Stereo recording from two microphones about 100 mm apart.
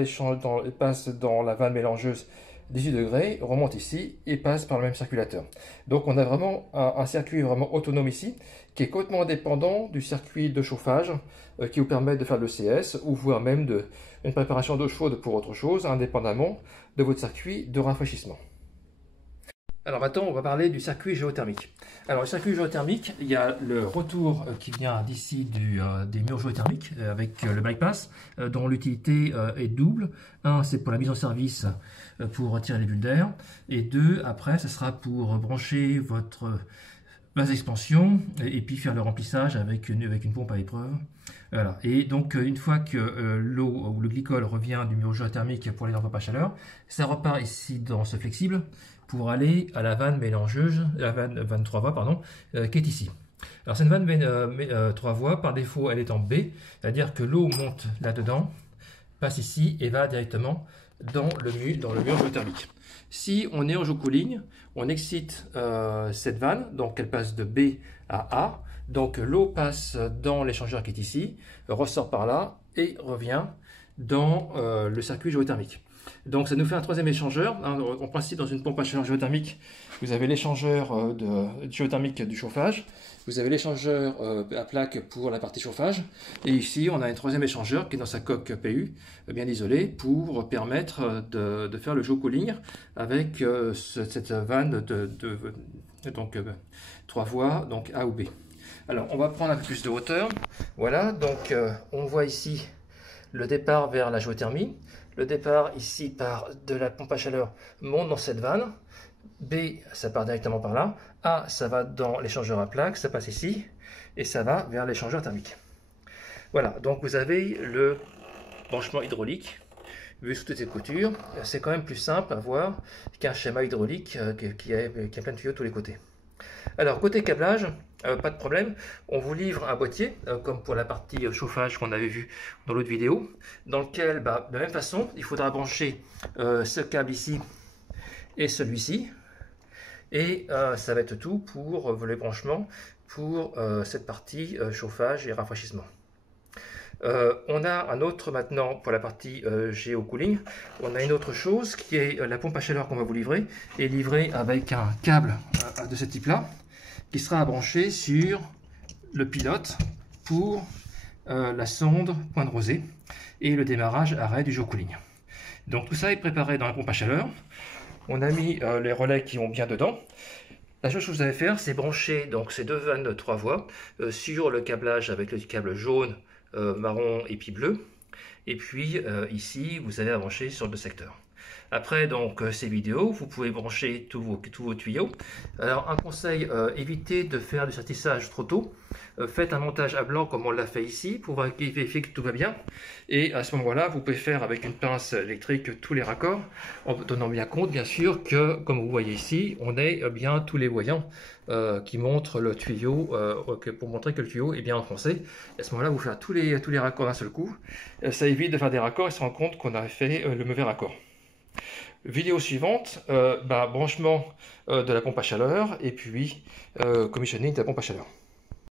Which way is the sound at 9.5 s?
30° left (ahead or behind).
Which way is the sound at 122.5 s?
15° left (ahead or behind).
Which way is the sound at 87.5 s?
5° right (ahead or behind).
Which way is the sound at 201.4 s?
60° right (ahead or behind).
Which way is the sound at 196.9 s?
5° left (ahead or behind).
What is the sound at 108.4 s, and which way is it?
Speech, 30° left (ahead or behind).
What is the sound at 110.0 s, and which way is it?
Speech, 5° left (ahead or behind).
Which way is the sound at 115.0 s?
30° left (ahead or behind).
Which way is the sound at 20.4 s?
35° left (ahead or behind).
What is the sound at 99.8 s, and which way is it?
Speech, 5° left (ahead or behind).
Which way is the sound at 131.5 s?
5° left (ahead or behind).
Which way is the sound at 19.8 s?
5° left (ahead or behind).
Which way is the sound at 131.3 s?
25° left (ahead or behind).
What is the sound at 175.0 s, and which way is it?
Speech, centre (ahead or behind).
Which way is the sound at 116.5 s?
25° left (ahead or behind).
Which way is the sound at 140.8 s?
10° left (ahead or behind).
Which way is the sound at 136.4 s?
15° left (ahead or behind).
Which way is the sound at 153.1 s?
5° left (ahead or behind).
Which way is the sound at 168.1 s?
25° left (ahead or behind).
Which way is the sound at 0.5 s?
25° left (ahead or behind).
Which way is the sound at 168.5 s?
5° left (ahead or behind).